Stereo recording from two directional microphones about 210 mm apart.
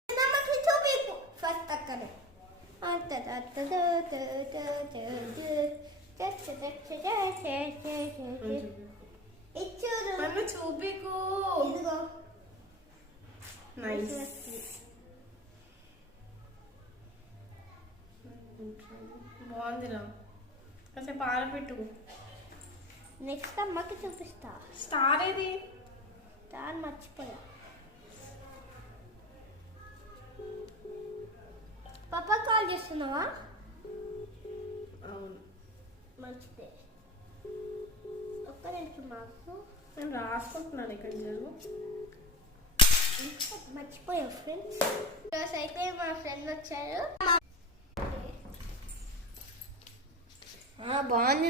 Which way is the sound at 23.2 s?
10° right (ahead or behind).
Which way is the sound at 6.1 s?
15° right (ahead or behind).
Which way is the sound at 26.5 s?
10° right (ahead or behind).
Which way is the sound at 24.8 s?
25° left (ahead or behind).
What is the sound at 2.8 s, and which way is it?
Child singing, 15° right (ahead or behind).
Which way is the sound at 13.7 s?
10° right (ahead or behind).